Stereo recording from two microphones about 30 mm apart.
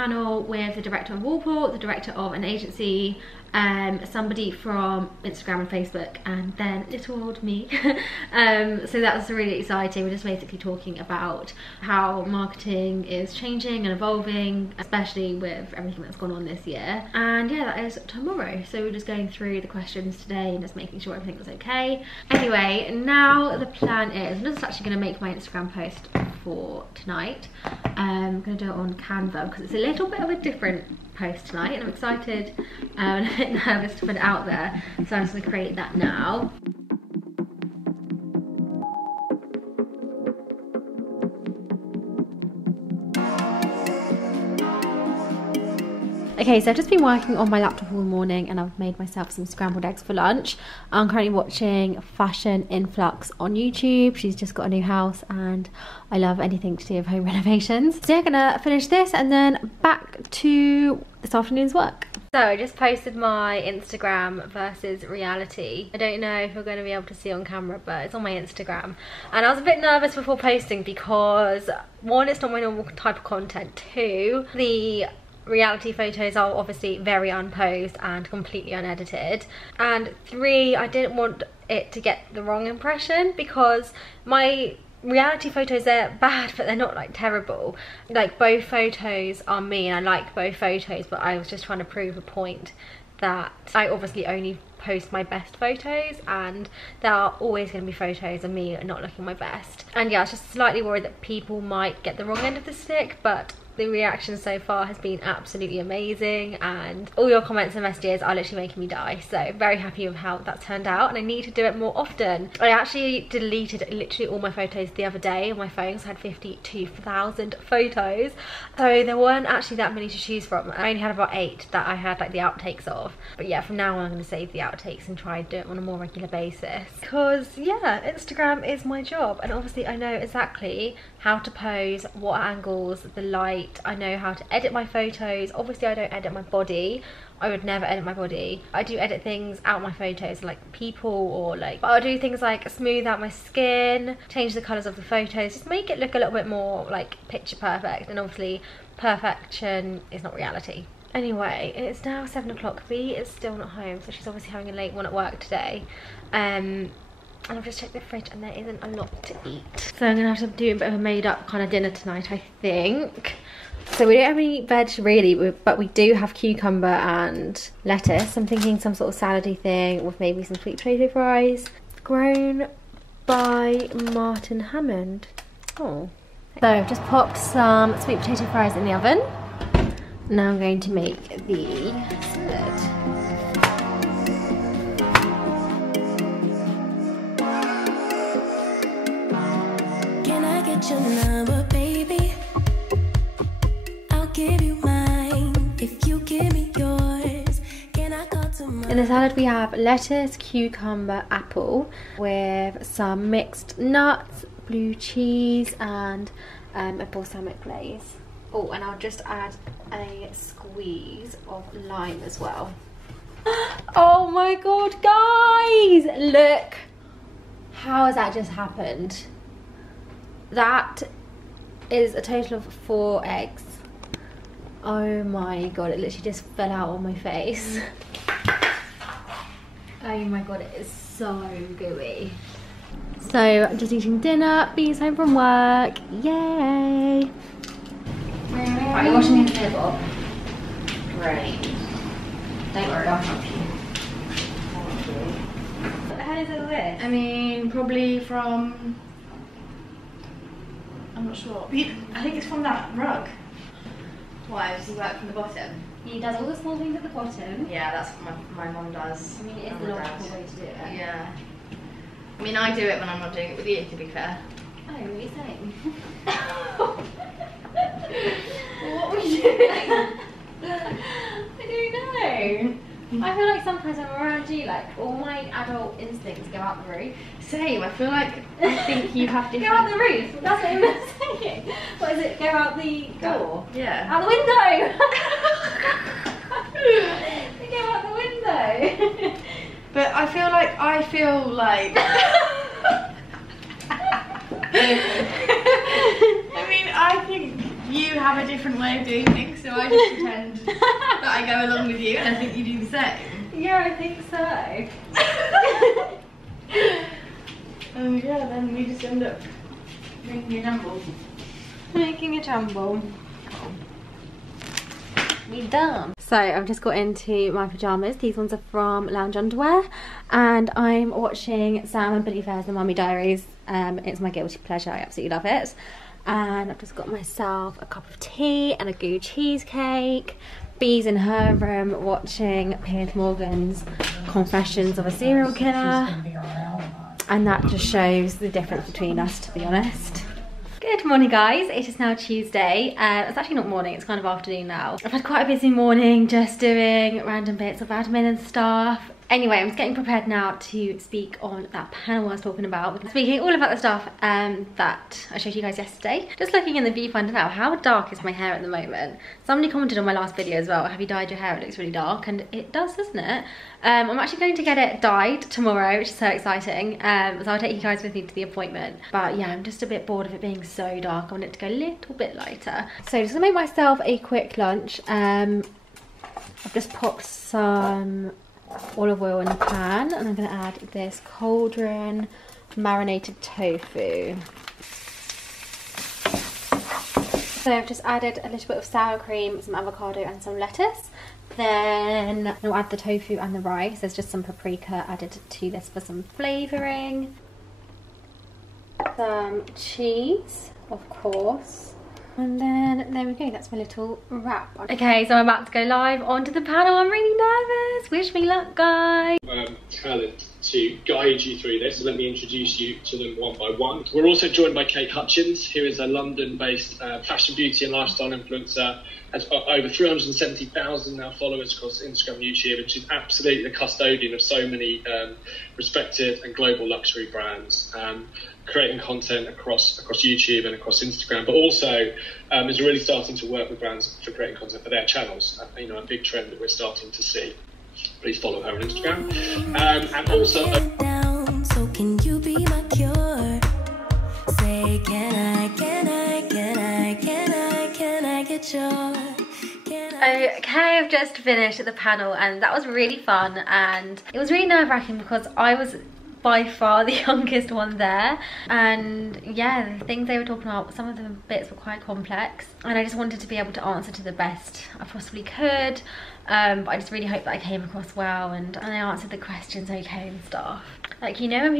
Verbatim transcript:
panel with the director of Wallport, the director of an agency, um, somebody from Instagram and Facebook, and then little old me. um, so that's really exciting. We're just basically talking about how marketing is changing and evolving, especially with everything that's gone on this year. And yeah, that is tomorrow. So we're just going through the questions today and just making sure everything was okay. Anyway, now the plan is, I'm just actually going to make my Instagram post for tonight. Um, I'm going to do it on Canva because it's a little bit of a different post tonight, and I'm excited um, and a bit nervous to put it out there, so I'm just going to create that now. Okay, so I've just been working on my laptop all morning and I've made myself some scrambled eggs for lunch. I'm currently watching Fashion Influx on YouTube. She's just got a new house and I love anything to do with home renovations. So yeah, I'm gonna finish this and then back to this afternoon's work. So I just posted my Instagram versus reality. I don't know if you're going to be able to see on camera, but it's on my Instagram. And I was a bit nervous before posting because one, it's not my normal type of content. Two, the reality photos are obviously very unposed and completely unedited. And three, I didn't want it to get the wrong impression because my reality photos, they're bad but they're not like terrible. Like both photos are me and I like both photos, but I was just trying to prove a point that I obviously only post my best photos and there are always going to be photos of me not looking my best. And yeah, I was just slightly worried that people might get the wrong end of the stick, but the reaction so far has been absolutely amazing and all your comments and messages are literally making me die. So very happy with how that turned out and I need to do it more often. I actually deleted literally all my photos the other day on my phone because I had fifty-two thousand photos. So there weren't actually that many to choose from. I only had about eight that I had like the outtakes of. But yeah, from now on I'm going to save the outtakes and try and do it on a more regular basis. Because yeah, Instagram is my job and obviously I know exactly how to pose, what angles, the light. I know how to edit my photos. Obviously I don't edit my body. I would never edit my body. I do edit things out my photos, like people or like, but I'll do things like smooth out my skin, change the colours of the photos, just make it look a little bit more like picture perfect. And obviously perfection is not reality. Anyway, it's now seven o'clock. B is still not home, so she's obviously having a late one at work today. Um, and I've just checked the fridge and there isn't a lot to eat. So I'm gonna have to do a bit of a made up kind of dinner tonight, I think. So we don't have any veg really, but we do have cucumber and lettuce. I'm thinking some sort of salady thing with maybe some sweet potato fries. Grown by Martin Hammond. Oh. So I've just popped some sweet potato fries in the oven. Now I'm going to make the salad. Can I get your number, baby? Give you mine if you give me yours. Can I call tomorrow? In the salad we have lettuce, cucumber, apple with some mixed nuts, blue cheese and um, a balsamic glaze. Oh, and I'll just add a squeeze of lime as well. Oh my god, guys! Look! How has that just happened? That is a total of four eggs. Oh my god, it literally just fell out on my face. Oh my god, it is so gooey. So I'm just eating dinner, B's home from work, yay! Are you washing your hair, Bob? Great. Don't worry, I'll help you. What the hell is all this? I mean, probably from I'm not sure. I think it's from that rug. Why? Does he work from the bottom? He does all the small things at the bottom. Yeah, that's what my, my mum does. I mean, it is the logical way to do it. Yeah. I mean, I do it when I'm not doing it with you, to be fair. Oh, what are you saying? What were you doing? I don't know. I feel like sometimes when I'm around you, like, all my adult instincts go out the roof. Same, I feel like I think you have different... Go out the roof? That's what I'm saying. What is it? Go out the door? Yeah. Out the window! Go out the window! But I feel like, I feel like... I mean, I think you have a different way of doing things, so I just pretend that I go along with you, and I think you do the same. Yeah, I think so. Oh yeah, then we just end up making a jumble. Making a jumble. We done. So I've just got into my pyjamas. These ones are from Lounge Underwear, and I'm watching Sam and Billy Fair's The Mummy Diaries. Um, it's my guilty pleasure. I absolutely love it. And I've just got myself a cup of tea and a goo cheesecake. Bee's in her room watching Piers Morgan's Confessions of a Serial Killer, and that just shows the difference between us, to be honest. Good morning, guys. It is now Tuesday. Uh, it's actually not morning, it's kind of afternoon now. I've had quite a busy morning just doing random bits of admin and stuff. Anyway, I'm just getting prepared now to speak on that panel I was talking about. We're speaking all about the stuff um, that I showed you guys yesterday. Just looking in the viewfinder now, how dark is my hair at the moment? Somebody commented on my last video as well, have you dyed your hair? It looks really dark, and it does, doesn't it? Um, I'm actually going to get it dyed tomorrow, which is so exciting. Um, so I'll take you guys with me to the appointment. But yeah, I'm just a bit bored of it being so dark. I want it to go a little bit lighter. So just gonna make myself a quick lunch. Um, I've just popped some olive oil in the pan, and I'm going to add this cauldron marinated tofu. So I've just added a little bit of sour cream, some avocado and some lettuce. Then I'll add the tofu and the rice. There's just some paprika added to this for some flavouring. Some cheese, of course. And then there we go, that's my little wrap. Okay, so I'm about to go live onto the panel. I'm really nervous. Wish me luck, guys. Um, talent to guide you through this. So let me introduce you to them one by one. We're also joined by Kate Hutchins, who is a London-based uh, fashion, beauty and lifestyle influencer. Has over three hundred seventy thousand now followers across Instagram and YouTube, and she's absolutely the custodian of so many um, respected and global luxury brands. Um, creating content across across YouTube and across Instagram, but also um, is really starting to work with brands for creating content for their channels. Uh, you know, a big trend that we're starting to see. Please follow her on Instagram. Um, and also... Down, so can you be my cure? Say, can I, can I, can I, can I, can I get your... Okay, I've just finished the panel, and that was really fun, and it was really nerve-wracking because I was by far the youngest one there, and yeah, the things they were talking about, some of the bits were quite complex, and I just wanted to be able to answer to the best I possibly could. Um, but I just really hope that I came across well, and, and I answered the questions okay and stuff. Like, you know, when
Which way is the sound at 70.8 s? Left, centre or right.
Centre.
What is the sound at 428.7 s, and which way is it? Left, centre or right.
A man's voice, right.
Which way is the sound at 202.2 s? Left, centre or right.
Centre.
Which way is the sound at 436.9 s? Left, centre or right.
Right.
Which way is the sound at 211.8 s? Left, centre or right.
Centre.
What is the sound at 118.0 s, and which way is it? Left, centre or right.
A woman's voice, centre.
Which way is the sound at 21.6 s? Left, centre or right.
Centre.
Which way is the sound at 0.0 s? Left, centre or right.
Centre.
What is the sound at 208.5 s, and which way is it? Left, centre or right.
A woman's voice, centre.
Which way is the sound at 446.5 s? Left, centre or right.
Centre.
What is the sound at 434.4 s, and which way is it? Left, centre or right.
A man's voice, right.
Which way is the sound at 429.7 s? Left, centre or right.
Right.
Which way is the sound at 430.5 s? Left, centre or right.
Right.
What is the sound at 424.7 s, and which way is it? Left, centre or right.
A man's voice, centre.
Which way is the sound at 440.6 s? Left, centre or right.
Centre.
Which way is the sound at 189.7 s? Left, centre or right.
Centre.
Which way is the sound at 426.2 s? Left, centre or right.
Right.